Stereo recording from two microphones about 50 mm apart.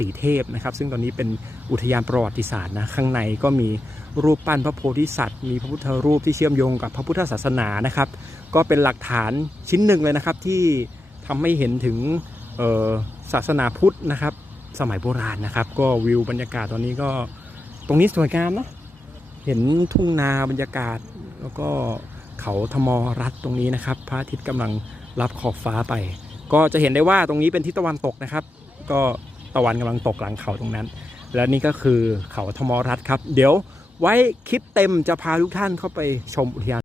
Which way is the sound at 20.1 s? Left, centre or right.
Right.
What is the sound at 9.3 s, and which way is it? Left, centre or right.
Speech, right.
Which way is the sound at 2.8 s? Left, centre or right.
Right.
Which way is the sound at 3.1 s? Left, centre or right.
Right.